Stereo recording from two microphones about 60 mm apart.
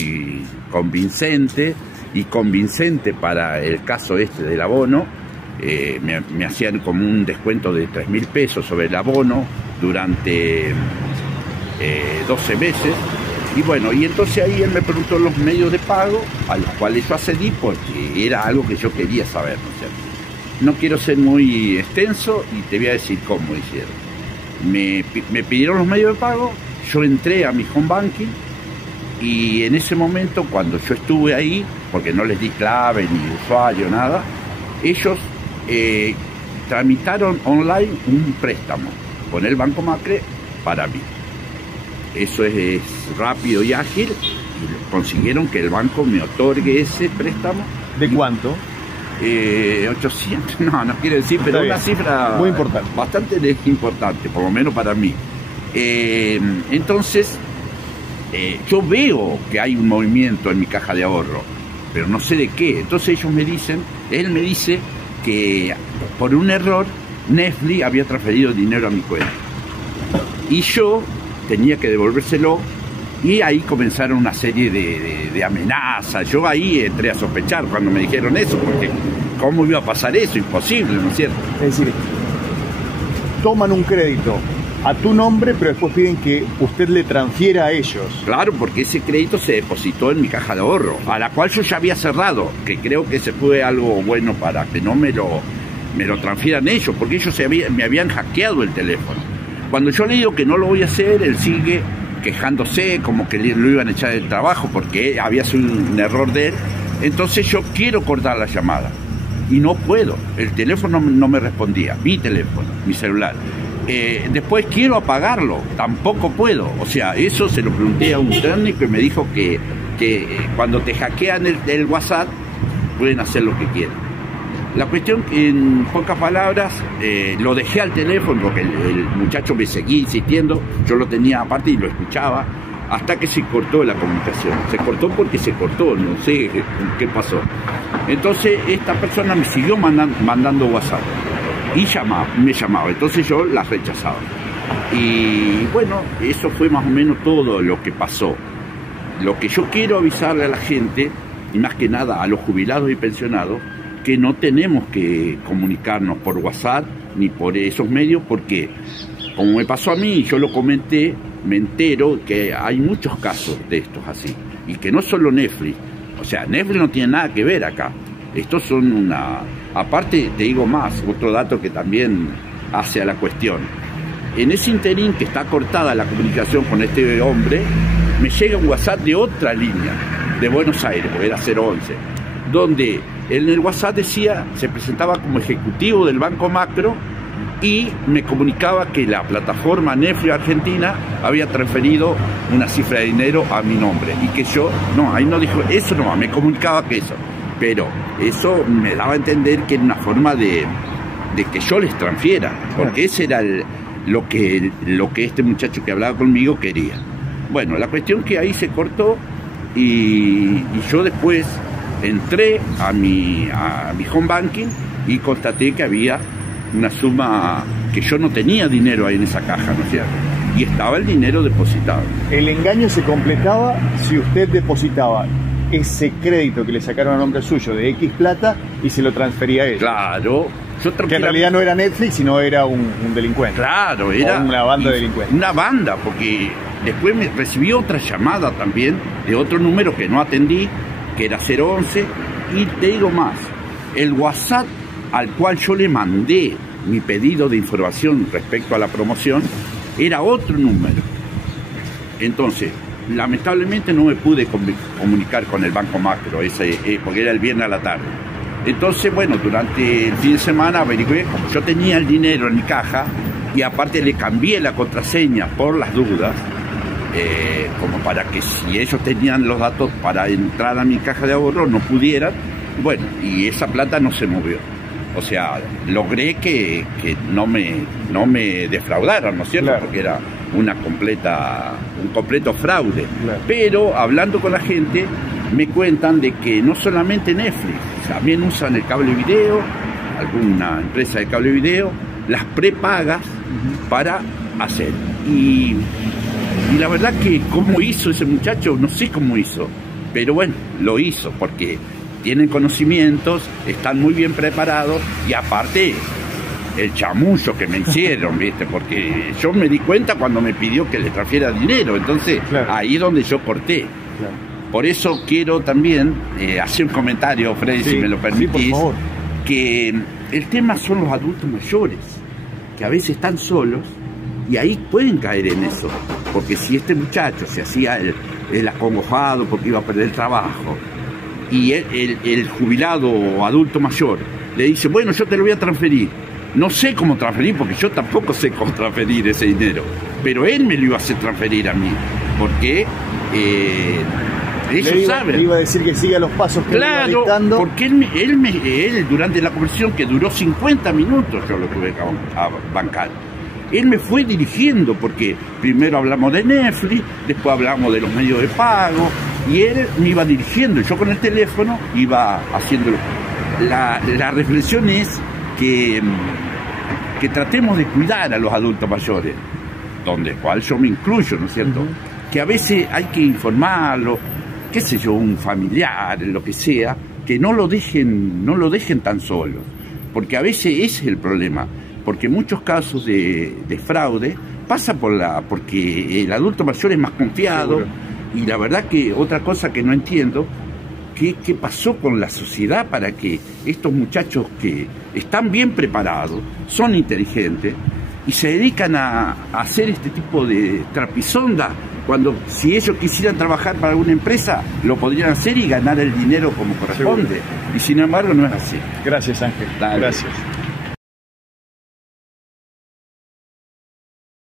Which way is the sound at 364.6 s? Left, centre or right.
Left.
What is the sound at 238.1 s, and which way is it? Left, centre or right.
A man's voice, centre.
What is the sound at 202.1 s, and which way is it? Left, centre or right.
Speech, centre.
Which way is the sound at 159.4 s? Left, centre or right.
Centre.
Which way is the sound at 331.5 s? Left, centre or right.
Left.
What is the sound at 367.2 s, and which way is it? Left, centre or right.
Speech, left.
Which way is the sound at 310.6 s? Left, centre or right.
Left.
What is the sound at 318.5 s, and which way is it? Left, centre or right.
Speech, centre.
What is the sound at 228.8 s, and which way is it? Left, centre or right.
Speech, left.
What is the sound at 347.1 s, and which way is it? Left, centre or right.
Speech, left.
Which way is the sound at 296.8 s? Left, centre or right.
Left.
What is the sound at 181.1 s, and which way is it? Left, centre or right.
Speech, centre.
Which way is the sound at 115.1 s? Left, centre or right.
Left.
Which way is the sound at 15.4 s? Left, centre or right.
Centre.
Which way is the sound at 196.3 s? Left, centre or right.
Left.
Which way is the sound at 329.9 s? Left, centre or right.
Left.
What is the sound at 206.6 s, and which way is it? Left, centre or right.
Speech, centre.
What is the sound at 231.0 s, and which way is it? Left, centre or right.
Speech, centre.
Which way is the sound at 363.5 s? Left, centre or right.
Left.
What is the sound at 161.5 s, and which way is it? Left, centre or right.
Speech, left.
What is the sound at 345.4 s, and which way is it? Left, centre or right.
Speech, left.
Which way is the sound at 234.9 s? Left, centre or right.
Centre.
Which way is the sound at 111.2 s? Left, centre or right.
Left.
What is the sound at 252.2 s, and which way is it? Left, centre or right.
A man's voice, left.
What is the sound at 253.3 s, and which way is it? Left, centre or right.
Speech, left.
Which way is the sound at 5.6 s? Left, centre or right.
Left.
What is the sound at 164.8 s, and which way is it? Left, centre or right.
Speech, left.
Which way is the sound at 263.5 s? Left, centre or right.
Left.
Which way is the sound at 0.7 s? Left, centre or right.
Left.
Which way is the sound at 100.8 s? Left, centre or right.
Left.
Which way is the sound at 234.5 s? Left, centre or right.
Centre.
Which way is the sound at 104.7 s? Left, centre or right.
Left.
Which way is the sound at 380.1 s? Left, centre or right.
Left.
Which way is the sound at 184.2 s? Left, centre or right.
Left.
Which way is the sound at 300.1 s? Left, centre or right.
Left.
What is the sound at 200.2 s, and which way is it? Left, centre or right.
Speech, centre.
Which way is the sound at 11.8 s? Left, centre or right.
Left.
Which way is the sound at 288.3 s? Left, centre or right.
Left.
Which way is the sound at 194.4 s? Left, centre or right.
Left.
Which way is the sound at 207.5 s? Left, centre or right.
Centre.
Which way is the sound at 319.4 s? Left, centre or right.
Left.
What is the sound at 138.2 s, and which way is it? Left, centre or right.
Speech, left.